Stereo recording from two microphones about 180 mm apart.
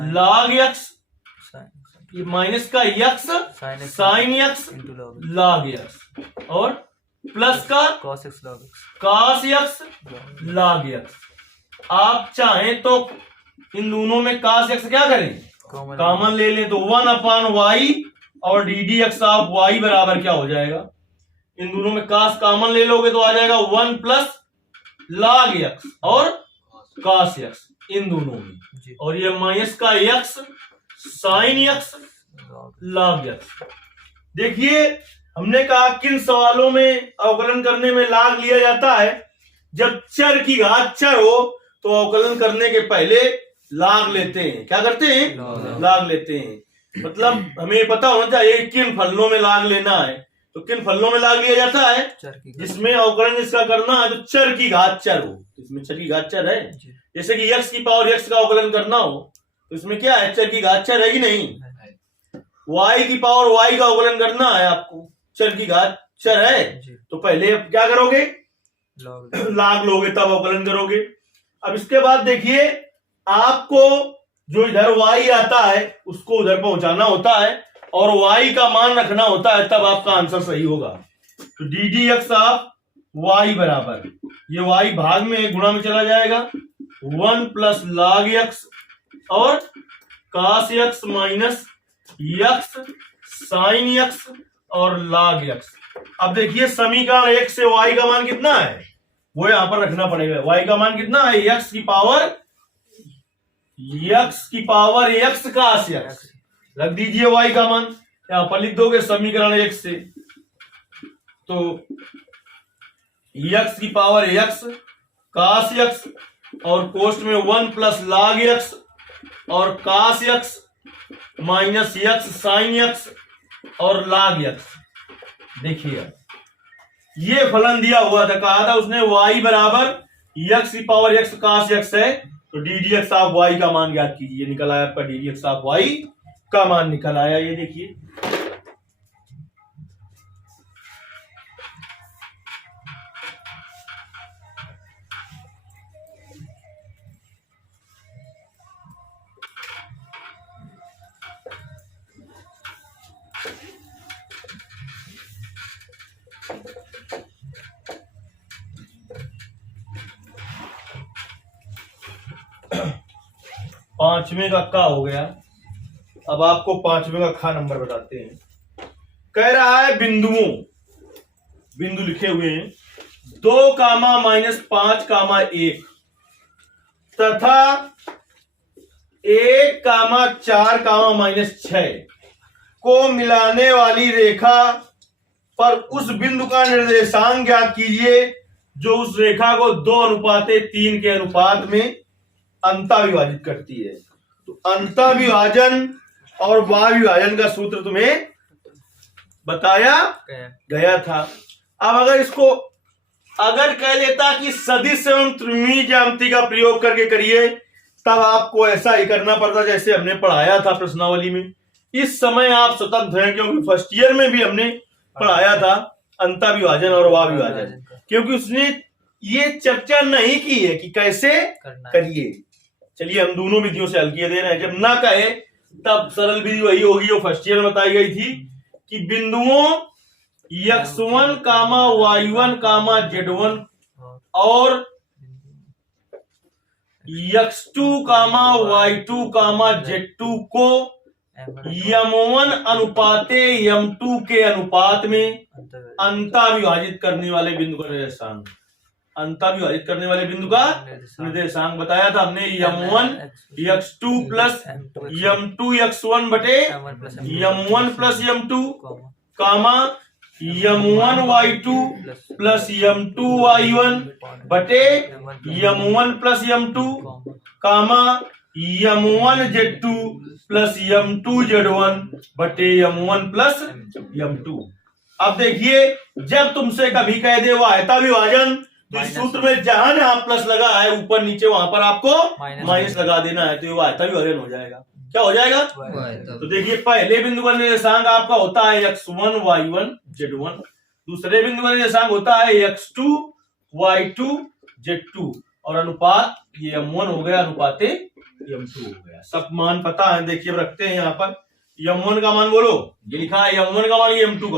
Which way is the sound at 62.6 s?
20° right (ahead or behind).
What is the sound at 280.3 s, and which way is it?
A man's voice, 20° right (ahead or behind).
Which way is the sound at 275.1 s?
10° right (ahead or behind).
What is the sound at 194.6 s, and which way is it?
A man's voice, 5° left (ahead or behind).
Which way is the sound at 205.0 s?
10° left (ahead or behind).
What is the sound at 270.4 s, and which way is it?
Speech, 10° right (ahead or behind).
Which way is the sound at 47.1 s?
20° right (ahead or behind).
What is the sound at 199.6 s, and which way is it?
Speech, 10° left (ahead or behind).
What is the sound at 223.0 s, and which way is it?
A man's voice, 5° left (ahead or behind).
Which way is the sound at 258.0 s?
15° right (ahead or behind).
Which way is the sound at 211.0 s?
5° left (ahead or behind).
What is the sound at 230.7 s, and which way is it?
Speech, 10° right (ahead or behind).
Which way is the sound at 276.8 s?
15° right (ahead or behind).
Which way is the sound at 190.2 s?
10° right (ahead or behind).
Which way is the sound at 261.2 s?
10° right (ahead or behind).